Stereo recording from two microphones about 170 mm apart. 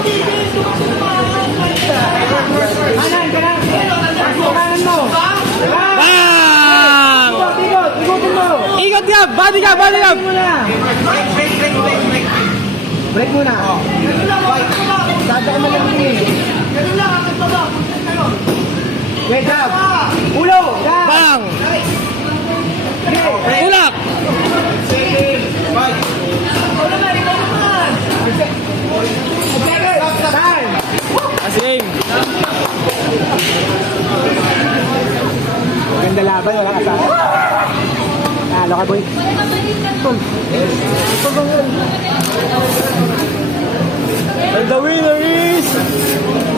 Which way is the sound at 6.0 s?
45° right (ahead or behind).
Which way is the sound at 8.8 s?
40° right (ahead or behind).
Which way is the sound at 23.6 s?
45° right (ahead or behind).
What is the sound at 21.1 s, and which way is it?
Speech, 45° right (ahead or behind).